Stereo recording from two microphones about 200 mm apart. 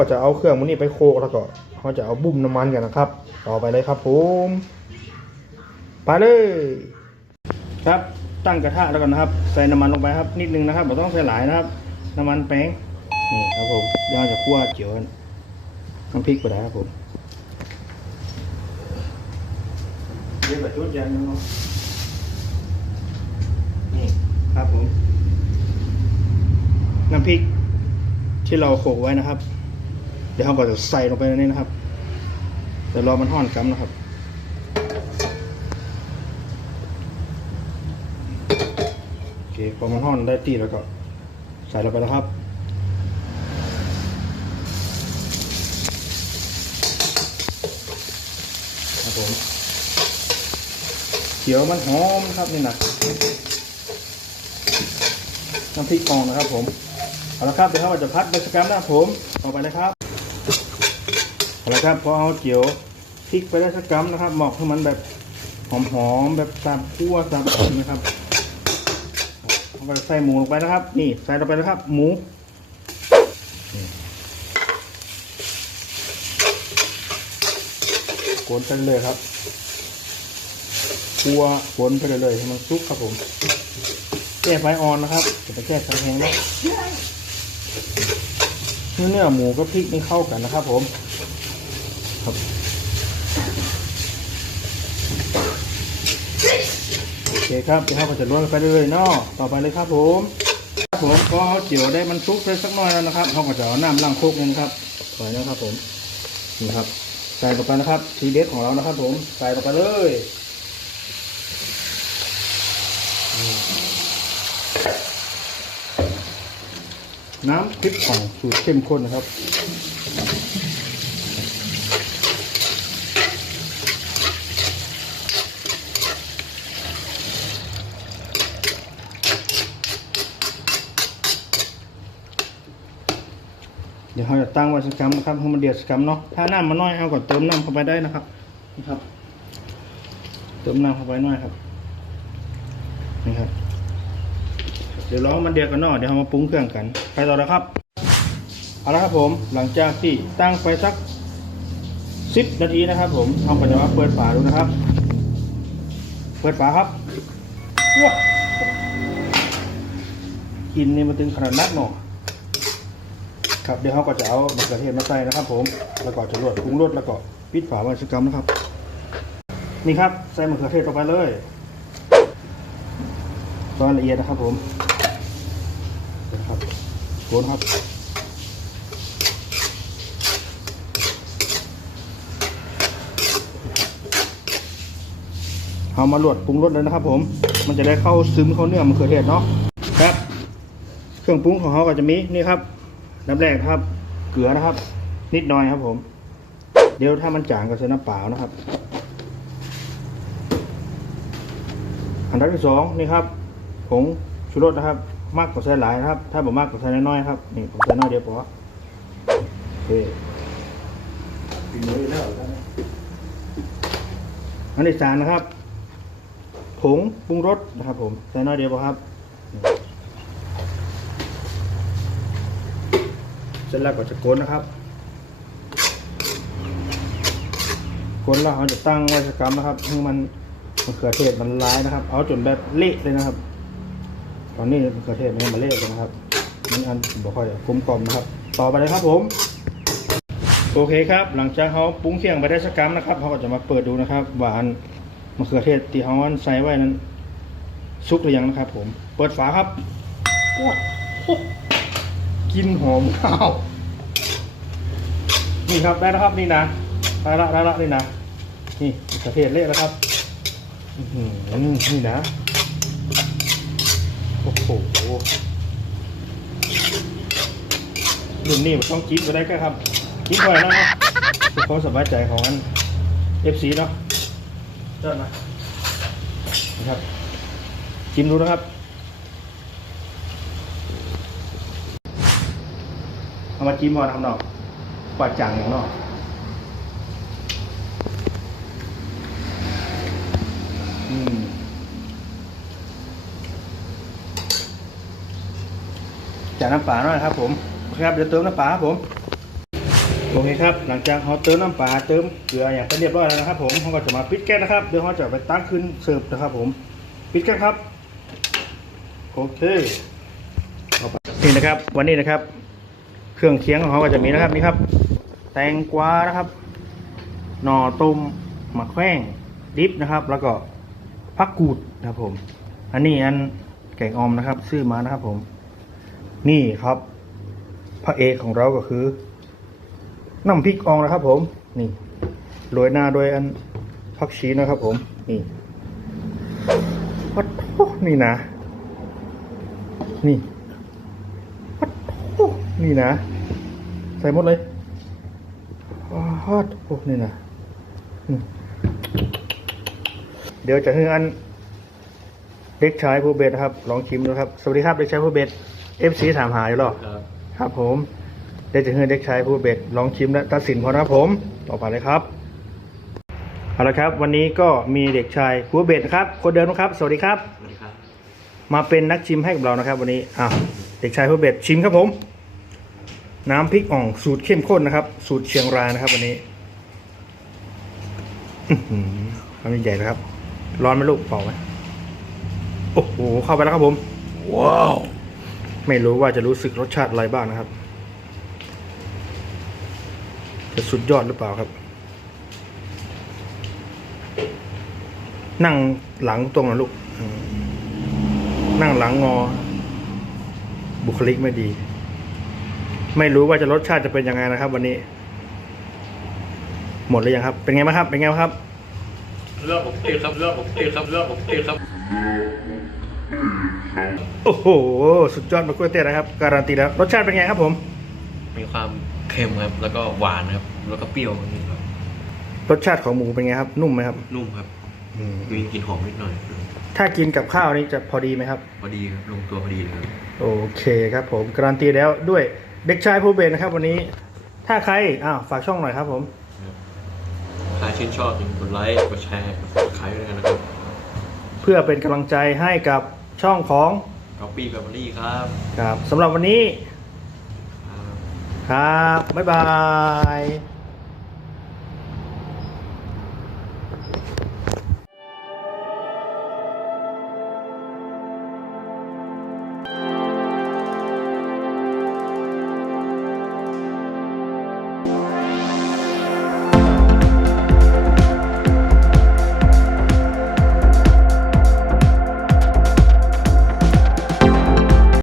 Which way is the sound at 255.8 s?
30° left (ahead or behind).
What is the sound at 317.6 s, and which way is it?
Speech, 5° right (ahead or behind).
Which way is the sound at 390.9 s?
5° right (ahead or behind).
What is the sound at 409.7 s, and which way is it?
A man's voice, 5° right (ahead or behind).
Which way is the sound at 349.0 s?
25° right (ahead or behind).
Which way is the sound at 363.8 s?
5° left (ahead or behind).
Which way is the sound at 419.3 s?
10° right (ahead or behind).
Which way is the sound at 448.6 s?
10° right (ahead or behind).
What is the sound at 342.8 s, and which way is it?
Speech, 15° right (ahead or behind).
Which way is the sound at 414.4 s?
10° right (ahead or behind).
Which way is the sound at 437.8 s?
5° right (ahead or behind).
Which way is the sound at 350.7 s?
10° right (ahead or behind).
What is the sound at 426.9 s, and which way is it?
Speech, 10° right (ahead or behind).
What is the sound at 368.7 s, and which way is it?
Speech, centre (ahead or behind).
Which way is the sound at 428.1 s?
5° right (ahead or behind).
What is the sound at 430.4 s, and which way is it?
Speech, 5° right (ahead or behind).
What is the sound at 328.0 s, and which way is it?
Speech, 10° right (ahead or behind).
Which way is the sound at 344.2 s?
15° right (ahead or behind).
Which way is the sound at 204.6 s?
35° left (ahead or behind).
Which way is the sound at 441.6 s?
10° right (ahead or behind).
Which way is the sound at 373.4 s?
5° right (ahead or behind).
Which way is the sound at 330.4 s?
15° right (ahead or behind).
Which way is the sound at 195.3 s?
50° left (ahead or behind).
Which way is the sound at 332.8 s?
10° right (ahead or behind).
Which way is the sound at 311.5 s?
5° right (ahead or behind).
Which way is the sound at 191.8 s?
50° left (ahead or behind).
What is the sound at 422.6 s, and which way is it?
Speech, 5° right (ahead or behind).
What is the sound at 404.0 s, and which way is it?
A man's voice, 5° right (ahead or behind).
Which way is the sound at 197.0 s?
55° left (ahead or behind).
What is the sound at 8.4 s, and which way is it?
A man's voice, 45° left (ahead or behind).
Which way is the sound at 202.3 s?
35° left (ahead or behind).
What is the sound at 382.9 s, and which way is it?
Speech, 5° right (ahead or behind).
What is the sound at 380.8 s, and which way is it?
Speech, 5° right (ahead or behind).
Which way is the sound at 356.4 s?
10° right (ahead or behind).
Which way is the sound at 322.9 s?
5° right (ahead or behind).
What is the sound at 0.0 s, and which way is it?
Speech, 10° right (ahead or behind).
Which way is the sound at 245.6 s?
45° left (ahead or behind).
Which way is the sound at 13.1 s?
Centre (ahead or behind).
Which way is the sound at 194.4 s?
35° left (ahead or behind).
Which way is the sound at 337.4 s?
10° right (ahead or behind).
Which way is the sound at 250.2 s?
Centre (ahead or behind).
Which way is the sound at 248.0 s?
45° left (ahead or behind).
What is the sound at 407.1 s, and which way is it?
A man's voice, 5° right (ahead or behind).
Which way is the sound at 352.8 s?
10° right (ahead or behind).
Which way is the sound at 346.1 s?
10° right (ahead or behind).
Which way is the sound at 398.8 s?
5° right (ahead or behind).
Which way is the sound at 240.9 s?
60° left (ahead or behind).